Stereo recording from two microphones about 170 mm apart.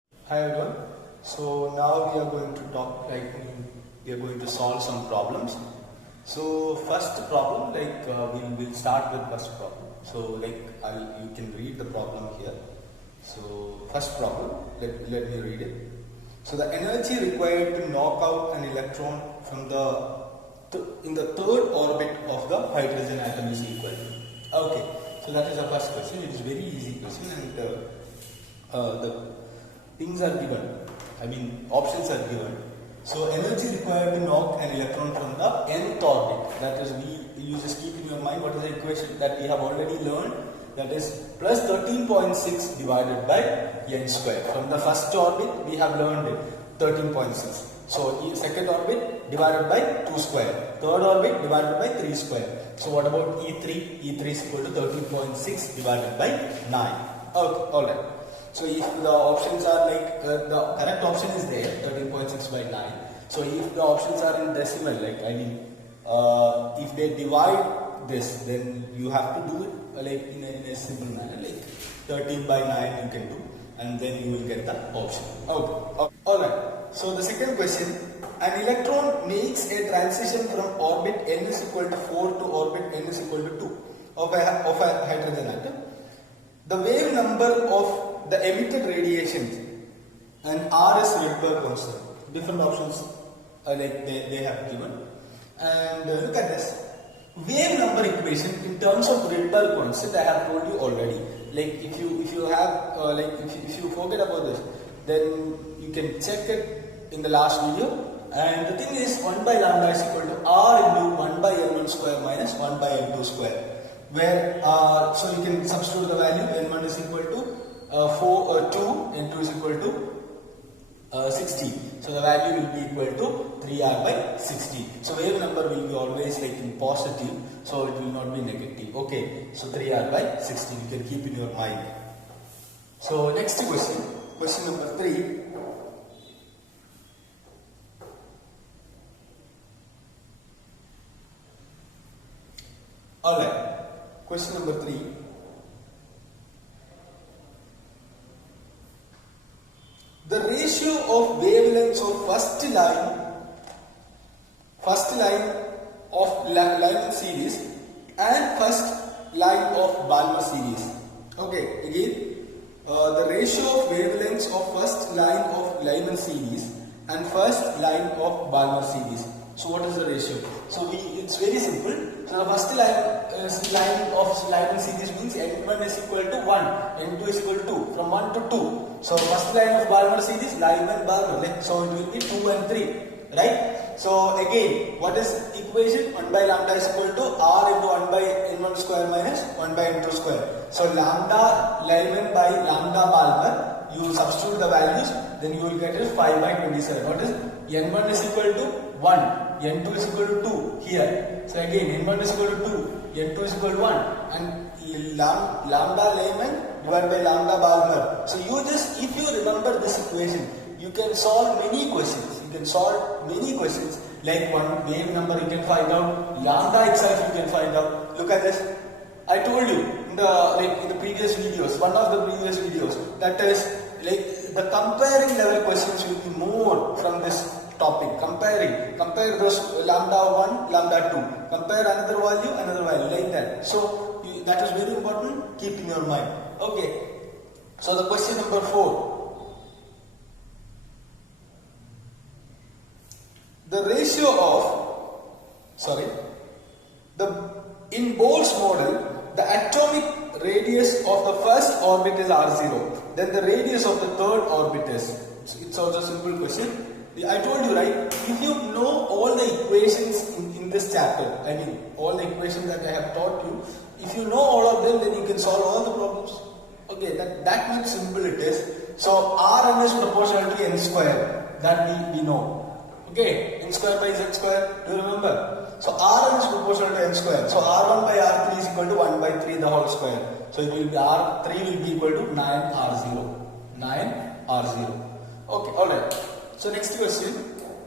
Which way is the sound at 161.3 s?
45° right (ahead or behind).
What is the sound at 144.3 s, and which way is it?
A man's voice, 50° right (ahead or behind).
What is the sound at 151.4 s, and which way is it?
A man's voice, 50° right (ahead or behind).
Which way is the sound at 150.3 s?
45° right (ahead or behind).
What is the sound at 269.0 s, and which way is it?
A man's voice, 50° right (ahead or behind).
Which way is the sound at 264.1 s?
50° right (ahead or behind).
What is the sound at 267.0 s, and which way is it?
A man's voice, 50° right (ahead or behind).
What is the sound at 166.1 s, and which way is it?
A man's voice, 45° right (ahead or behind).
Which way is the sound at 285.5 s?
50° right (ahead or behind).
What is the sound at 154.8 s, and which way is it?
A man's voice, 50° right (ahead or behind).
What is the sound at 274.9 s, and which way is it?
A man's voice, 50° right (ahead or behind).